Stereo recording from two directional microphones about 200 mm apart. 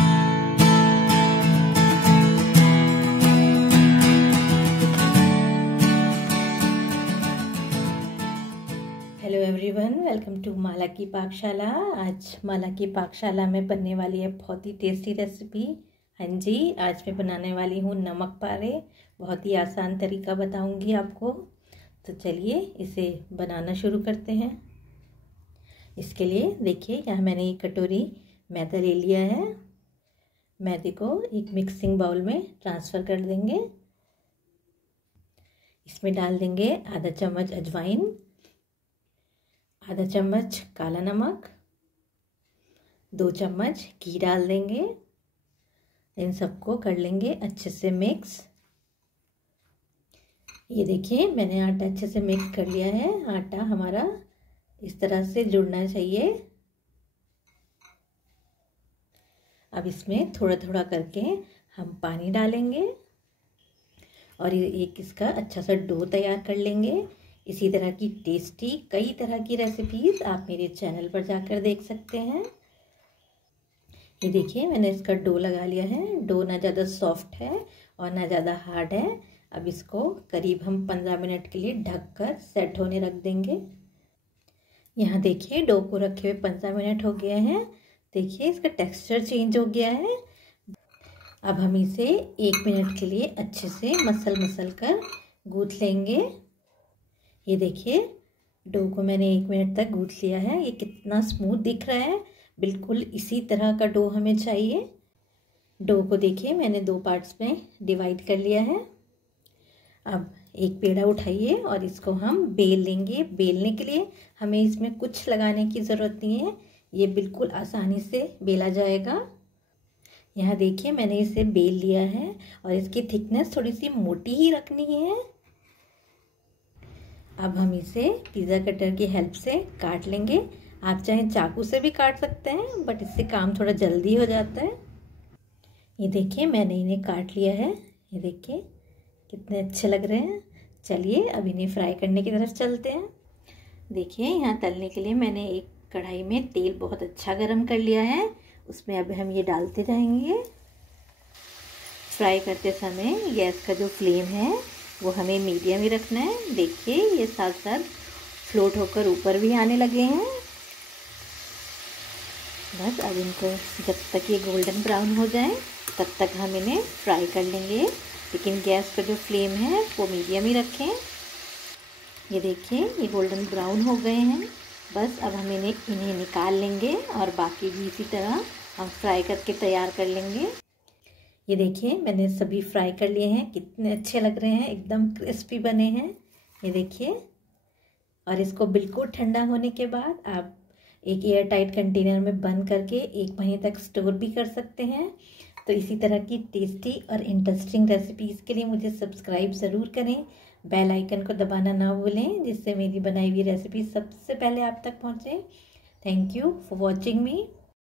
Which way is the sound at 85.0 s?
40° left (ahead or behind).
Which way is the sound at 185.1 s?
40° left (ahead or behind).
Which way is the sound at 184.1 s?
40° left (ahead or behind).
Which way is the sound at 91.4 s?
40° left (ahead or behind).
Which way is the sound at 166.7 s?
5° right (ahead or behind).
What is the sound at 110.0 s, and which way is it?
A woman's voice, 35° left (ahead or behind).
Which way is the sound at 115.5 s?
40° left (ahead or behind).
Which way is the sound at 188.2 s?
40° left (ahead or behind).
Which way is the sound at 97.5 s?
35° left (ahead or behind).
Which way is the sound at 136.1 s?
30° left (ahead or behind).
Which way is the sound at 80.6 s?
40° left (ahead or behind).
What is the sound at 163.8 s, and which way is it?
Frying, centre (ahead or behind).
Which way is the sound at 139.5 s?
30° left (ahead or behind).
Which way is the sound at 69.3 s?
40° left (ahead or behind).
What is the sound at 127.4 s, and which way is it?
A woman's voice, 40° left (ahead or behind).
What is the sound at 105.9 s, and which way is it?
A woman's voice, 35° left (ahead or behind).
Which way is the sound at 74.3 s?
40° left (ahead or behind).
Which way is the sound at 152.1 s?
5° right (ahead or behind).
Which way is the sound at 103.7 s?
35° left (ahead or behind).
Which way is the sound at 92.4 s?
40° left (ahead or behind).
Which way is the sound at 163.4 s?
10° right (ahead or behind).